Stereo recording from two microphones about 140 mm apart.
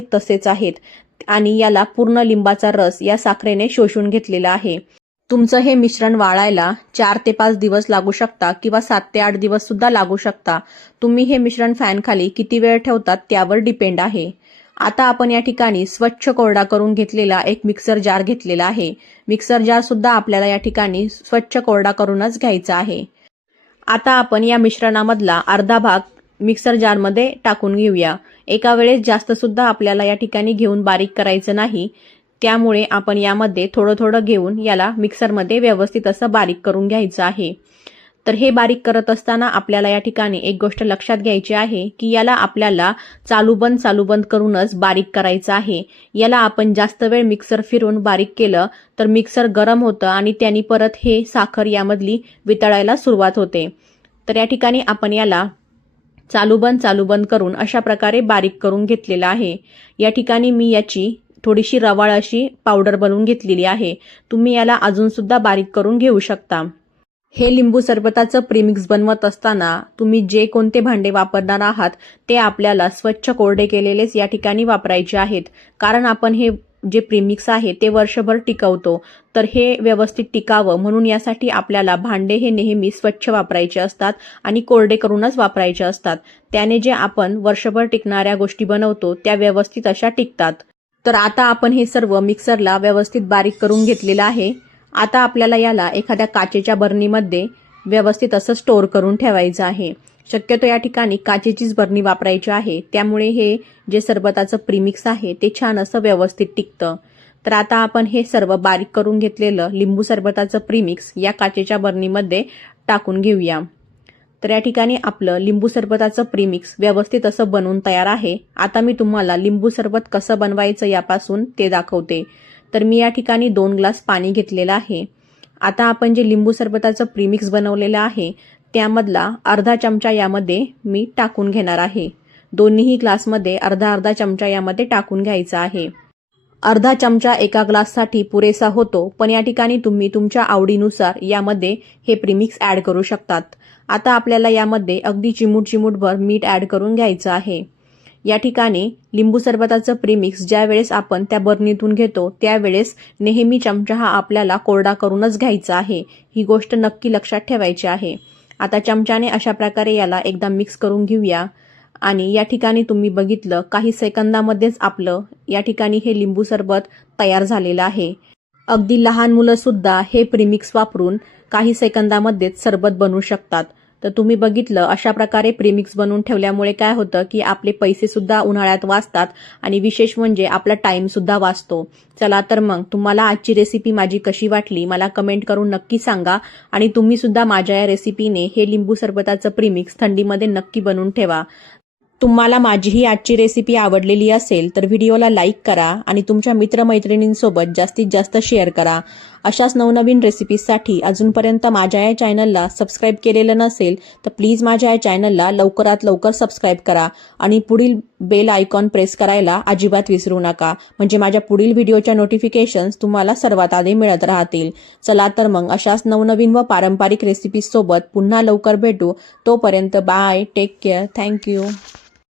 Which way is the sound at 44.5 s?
10° left (ahead or behind).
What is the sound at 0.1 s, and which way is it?
Speech, 20° left (ahead or behind).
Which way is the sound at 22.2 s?
25° left (ahead or behind).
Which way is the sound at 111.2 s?
15° left (ahead or behind).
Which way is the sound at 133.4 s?
20° left (ahead or behind).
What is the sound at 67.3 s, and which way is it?
A woman's voice, 25° left (ahead or behind).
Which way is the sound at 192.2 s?
45° left (ahead or behind).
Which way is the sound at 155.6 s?
20° left (ahead or behind).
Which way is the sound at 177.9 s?
15° left (ahead or behind).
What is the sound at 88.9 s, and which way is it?
A woman's voice, 15° left (ahead or behind).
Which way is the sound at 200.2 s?
45° left (ahead or behind).